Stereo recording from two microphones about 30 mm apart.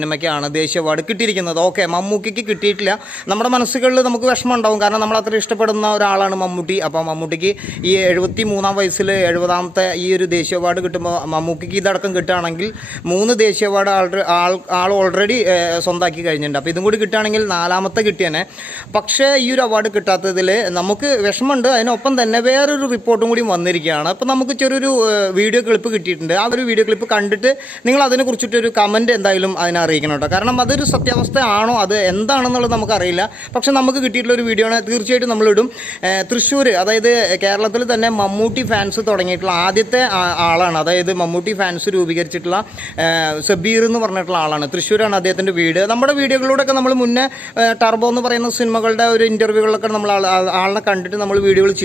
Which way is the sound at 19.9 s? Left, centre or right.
Right.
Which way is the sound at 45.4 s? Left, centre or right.
Right.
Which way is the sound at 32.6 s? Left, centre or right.
Right.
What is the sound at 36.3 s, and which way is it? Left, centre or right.
Speech, right.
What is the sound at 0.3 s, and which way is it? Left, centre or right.
Speech, right.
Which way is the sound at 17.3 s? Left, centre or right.
Right.